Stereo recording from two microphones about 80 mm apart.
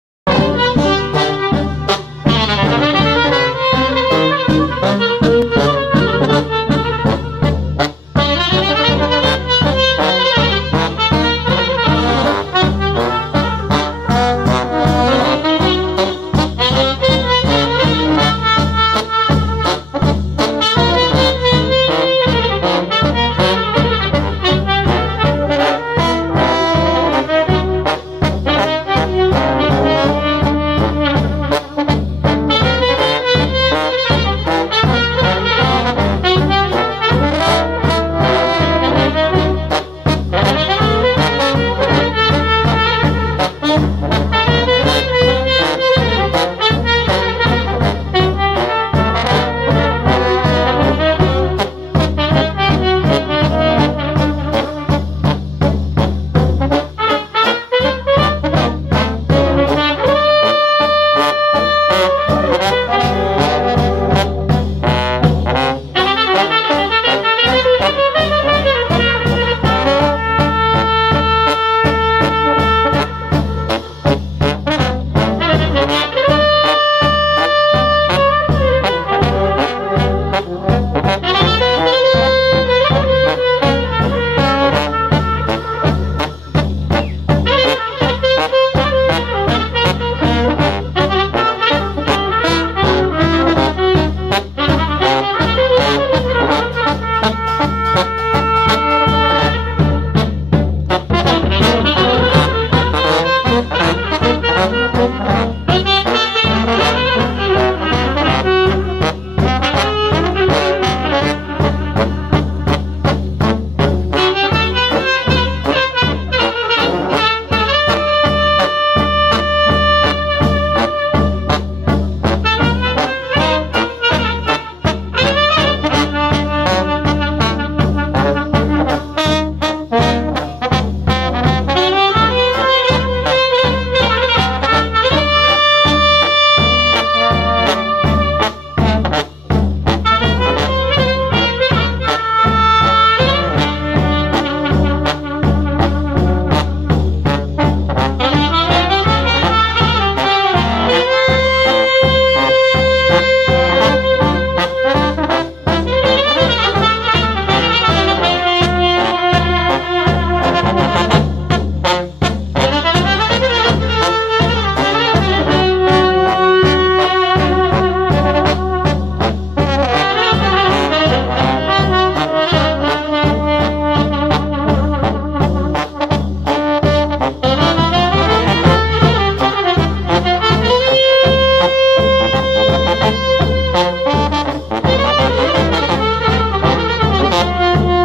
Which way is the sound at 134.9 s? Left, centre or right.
Centre.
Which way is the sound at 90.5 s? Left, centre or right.
Centre.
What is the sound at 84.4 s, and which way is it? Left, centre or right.
Music, centre.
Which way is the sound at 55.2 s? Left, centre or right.
Right.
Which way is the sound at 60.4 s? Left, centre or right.
Right.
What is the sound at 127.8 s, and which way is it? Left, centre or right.
Brass instrument, right.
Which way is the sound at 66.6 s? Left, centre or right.
Centre.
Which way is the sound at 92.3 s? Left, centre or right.
Centre.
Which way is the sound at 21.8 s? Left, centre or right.
Centre.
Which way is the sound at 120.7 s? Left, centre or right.
Right.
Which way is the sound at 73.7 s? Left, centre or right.
Right.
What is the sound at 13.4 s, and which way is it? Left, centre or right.
Music, centre.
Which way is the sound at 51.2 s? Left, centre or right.
Right.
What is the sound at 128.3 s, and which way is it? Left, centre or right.
Brass instrument, centre.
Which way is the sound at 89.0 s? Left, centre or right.
Right.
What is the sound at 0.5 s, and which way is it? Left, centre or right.
Music, left.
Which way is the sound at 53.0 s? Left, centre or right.
Right.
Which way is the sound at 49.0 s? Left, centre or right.
Right.